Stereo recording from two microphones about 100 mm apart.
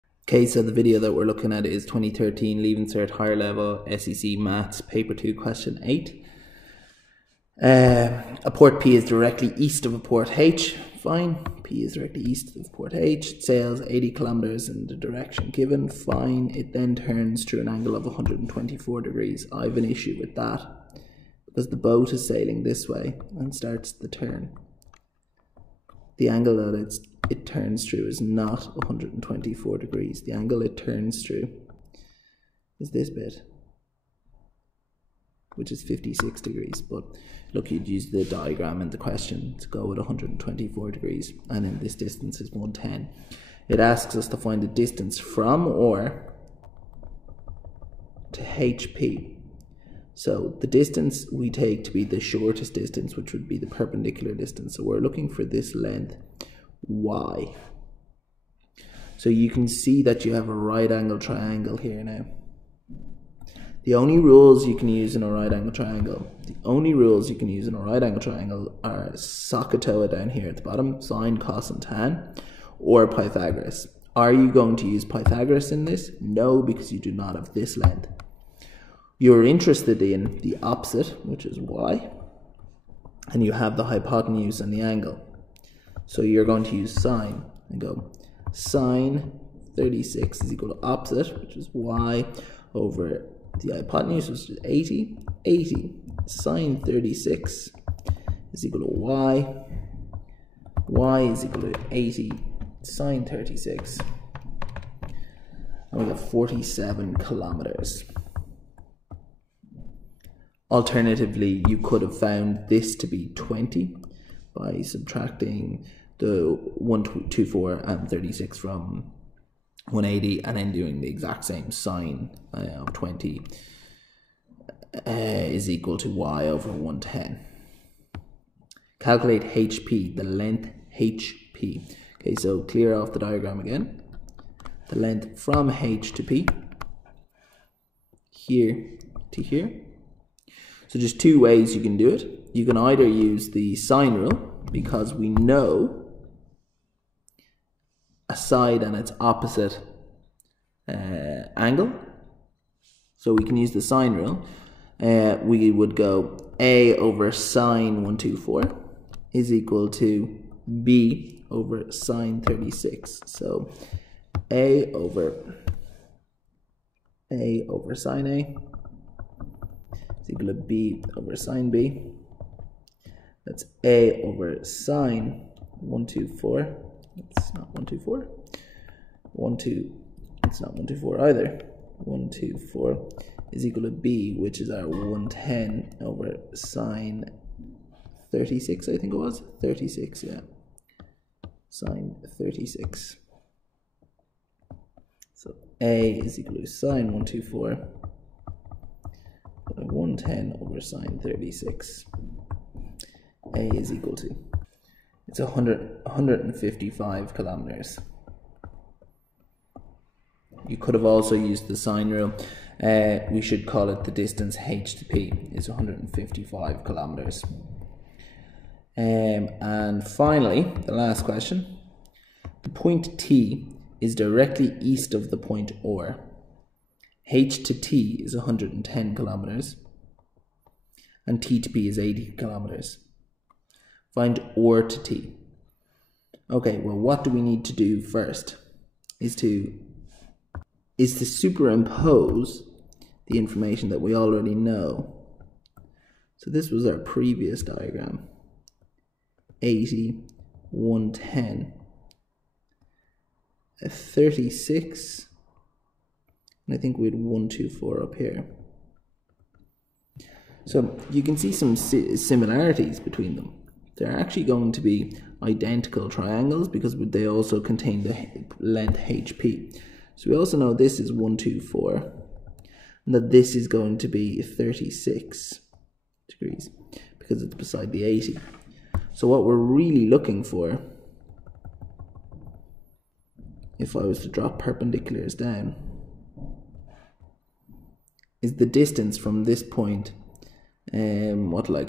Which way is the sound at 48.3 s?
50° right (ahead or behind).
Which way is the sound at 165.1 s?
40° right (ahead or behind).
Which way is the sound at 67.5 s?
55° right (ahead or behind).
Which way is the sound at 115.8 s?
65° right (ahead or behind).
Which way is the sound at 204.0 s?
35° right (ahead or behind).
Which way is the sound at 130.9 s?
85° right.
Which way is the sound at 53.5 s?
70° right (ahead or behind).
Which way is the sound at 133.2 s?
55° right (ahead or behind).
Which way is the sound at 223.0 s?
55° right (ahead or behind).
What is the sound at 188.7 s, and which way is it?
Speech, 80° right.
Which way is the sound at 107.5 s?
45° right (ahead or behind).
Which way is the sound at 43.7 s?
35° right (ahead or behind).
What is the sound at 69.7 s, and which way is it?
Speech, 45° right (ahead or behind).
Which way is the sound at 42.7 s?
55° right (ahead or behind).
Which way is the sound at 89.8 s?
50° right (ahead or behind).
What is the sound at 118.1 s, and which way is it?
Speech, 45° right (ahead or behind).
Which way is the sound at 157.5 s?
45° right (ahead or behind).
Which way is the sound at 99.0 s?
55° right (ahead or behind).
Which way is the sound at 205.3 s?
35° right (ahead or behind).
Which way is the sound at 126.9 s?
60° right (ahead or behind).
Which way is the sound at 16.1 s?
40° right (ahead or behind).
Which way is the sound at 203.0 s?
40° right (ahead or behind).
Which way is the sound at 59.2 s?
40° right (ahead or behind).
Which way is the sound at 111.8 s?
55° right (ahead or behind).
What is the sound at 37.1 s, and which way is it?
Speech, 60° right (ahead or behind).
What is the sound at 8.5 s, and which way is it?
Speech, 50° right (ahead or behind).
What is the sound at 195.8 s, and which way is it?
Speech, 35° right (ahead or behind).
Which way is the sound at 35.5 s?
50° right (ahead or behind).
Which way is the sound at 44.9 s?
55° right (ahead or behind).